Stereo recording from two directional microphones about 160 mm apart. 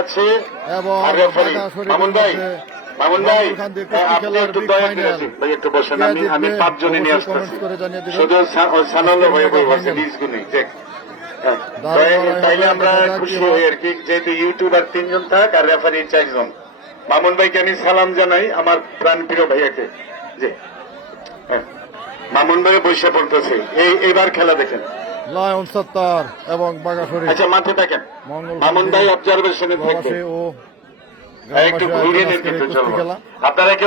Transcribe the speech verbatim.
এবং মামুন ভাই মামুন ভাই আপনি একটু দয়া করেছেন ভাই একটু বসেন আমি আমি পাঁচজনে নিয়ে আসতেছি শুধু সানালো হয়ে বসে বিশ গুণে তাইলে আমরা খুশি হই আর কি যেহেতু ইউটিউবার তিনজন থাক আর রেফারি চারজন মামুন ভাইকে আমি সালাম জানাই আমার প্রাণ প্রিয় ভাইয়াকে জি মামুন ভাই বসে পড়তেছে এই এবার খেলা দেখেন লায়ন সত্তার এবং বাগাশরী আচ্ছা মাঠে থাকেন মামুন ভাই অবজারভেশনে থাকবেন একটু ঘুরিয়ে নিন কিন্তু চলো আপনারা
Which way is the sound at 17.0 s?
50° left (ahead or behind).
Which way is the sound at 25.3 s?
Centre (ahead or behind).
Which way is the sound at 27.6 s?
50° left (ahead or behind).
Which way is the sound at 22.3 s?
55° left (ahead or behind).